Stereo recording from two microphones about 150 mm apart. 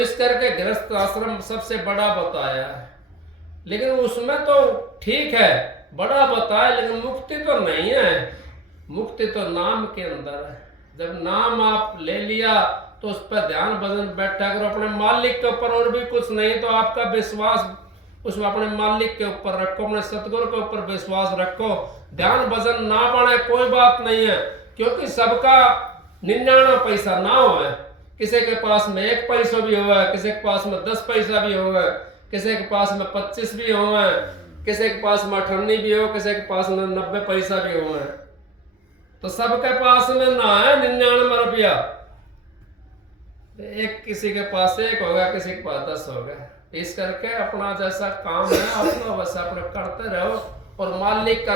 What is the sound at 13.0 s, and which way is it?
A man's voice, 40° right (ahead or behind).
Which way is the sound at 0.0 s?
35° right (ahead or behind).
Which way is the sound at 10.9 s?
35° right (ahead or behind).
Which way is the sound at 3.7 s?
40° right (ahead or behind).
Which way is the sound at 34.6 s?
30° right (ahead or behind).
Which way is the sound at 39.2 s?
40° right (ahead or behind).